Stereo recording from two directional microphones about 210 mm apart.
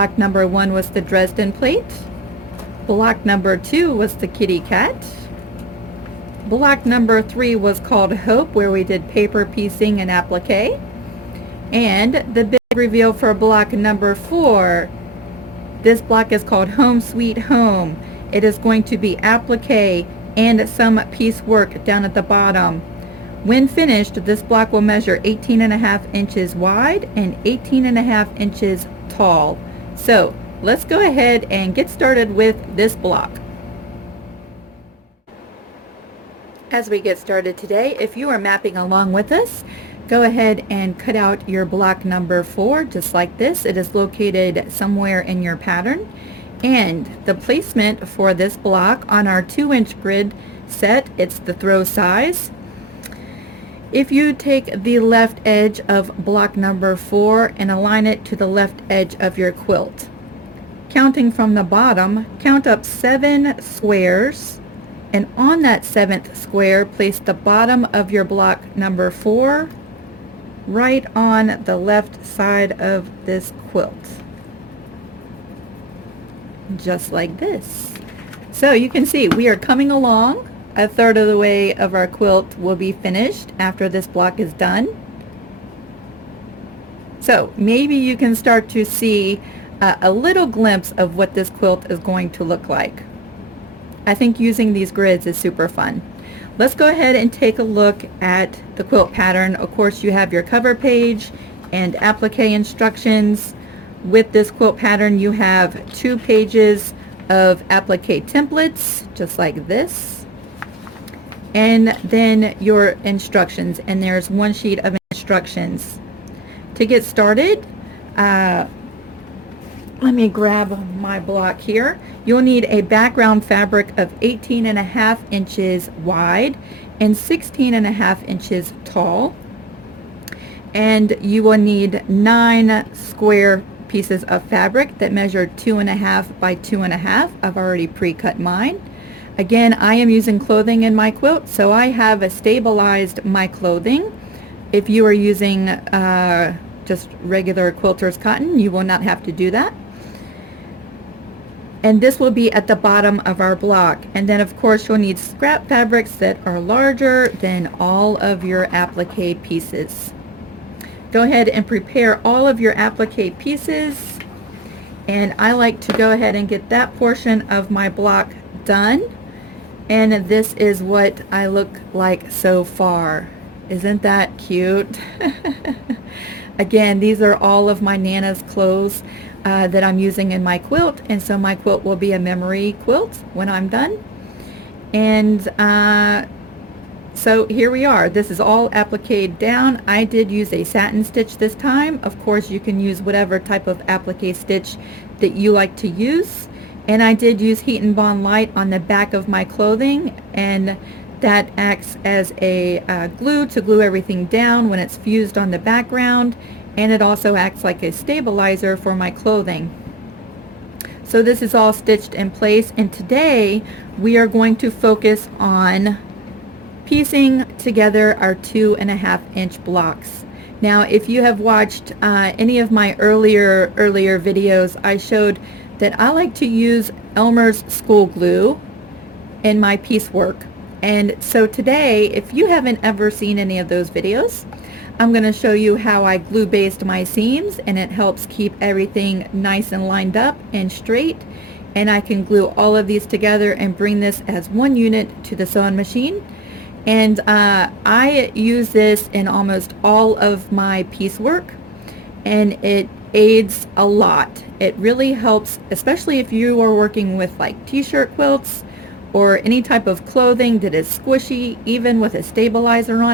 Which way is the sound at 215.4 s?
55° right (ahead or behind).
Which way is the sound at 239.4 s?
50° right (ahead or behind).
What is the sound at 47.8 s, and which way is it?
Speech, 50° right (ahead or behind).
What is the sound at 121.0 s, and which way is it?
Speech, 50° right (ahead or behind).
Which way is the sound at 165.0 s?
55° right (ahead or behind).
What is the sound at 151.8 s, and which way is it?
Speech, 50° right (ahead or behind).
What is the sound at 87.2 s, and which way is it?
Speech, 50° right (ahead or behind).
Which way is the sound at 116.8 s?
50° right (ahead or behind).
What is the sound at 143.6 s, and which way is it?
Speech, 50° right (ahead or behind).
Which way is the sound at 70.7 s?
55° right (ahead or behind).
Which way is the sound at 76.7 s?
50° right (ahead or behind).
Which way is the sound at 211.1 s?
50° right (ahead or behind).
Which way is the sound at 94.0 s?
50° right (ahead or behind).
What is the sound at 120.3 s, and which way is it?
A woman's voice, 25° right (ahead or behind).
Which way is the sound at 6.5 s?
55° right (ahead or behind).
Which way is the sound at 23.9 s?
50° right (ahead or behind).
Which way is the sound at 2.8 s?
50° right (ahead or behind).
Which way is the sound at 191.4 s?
50° right (ahead or behind).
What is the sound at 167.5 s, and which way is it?
Speech, 55° right (ahead or behind).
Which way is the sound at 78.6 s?
50° right (ahead or behind).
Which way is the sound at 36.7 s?
50° right (ahead or behind).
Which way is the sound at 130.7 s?
50° right (ahead or behind).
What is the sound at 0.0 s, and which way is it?
A woman's voice, 55° right (ahead or behind).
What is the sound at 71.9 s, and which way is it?
Speech, 55° right (ahead or behind).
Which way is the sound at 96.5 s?
50° right (ahead or behind).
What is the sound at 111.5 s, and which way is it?
Speech, 50° right (ahead or behind).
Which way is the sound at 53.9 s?
50° right (ahead or behind).